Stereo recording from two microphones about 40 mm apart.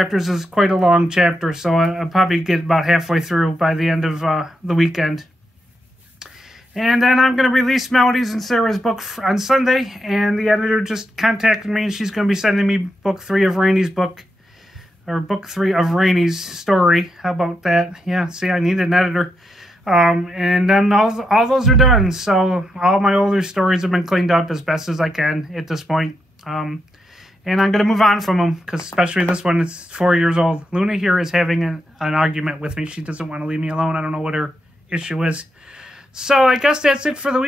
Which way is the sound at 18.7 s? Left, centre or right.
Centre.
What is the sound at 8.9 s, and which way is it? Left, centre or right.
Speech, centre.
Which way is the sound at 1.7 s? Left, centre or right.
Centre.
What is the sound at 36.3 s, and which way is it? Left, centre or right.
Speech, centre.